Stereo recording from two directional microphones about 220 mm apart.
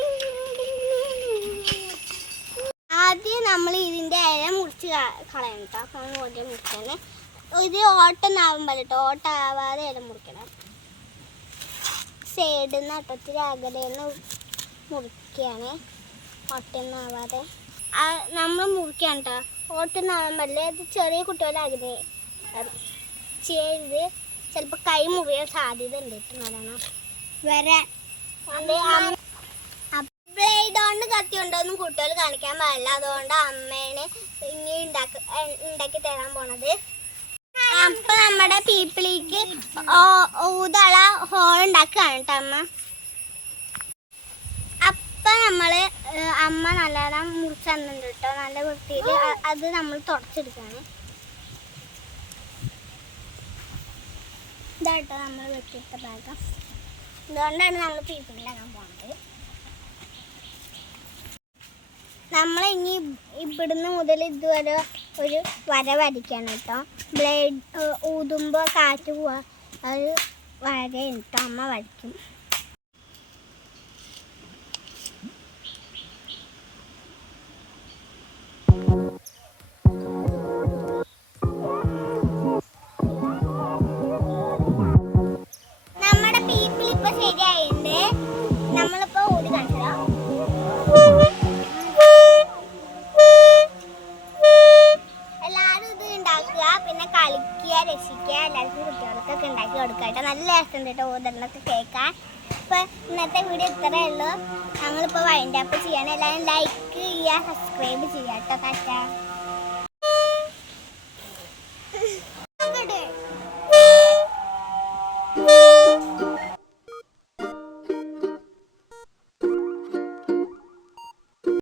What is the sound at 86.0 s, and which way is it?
Music, 5° left (ahead or behind).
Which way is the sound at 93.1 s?
30° left (ahead or behind).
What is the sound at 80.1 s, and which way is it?
Music, centre (ahead or behind).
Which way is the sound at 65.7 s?
10° left (ahead or behind).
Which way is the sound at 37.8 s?
5° right (ahead or behind).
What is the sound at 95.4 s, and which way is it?
Children playing, 20° left (ahead or behind).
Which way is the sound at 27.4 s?
45° right (ahead or behind).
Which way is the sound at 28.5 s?
20° right (ahead or behind).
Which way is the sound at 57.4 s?
5° right (ahead or behind).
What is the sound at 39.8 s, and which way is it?
Speech, 10° right (ahead or behind).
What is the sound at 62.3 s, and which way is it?
Speech, 10° left (ahead or behind).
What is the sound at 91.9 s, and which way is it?
Vehicle, centre (ahead or behind).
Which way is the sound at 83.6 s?
Centre (ahead or behind).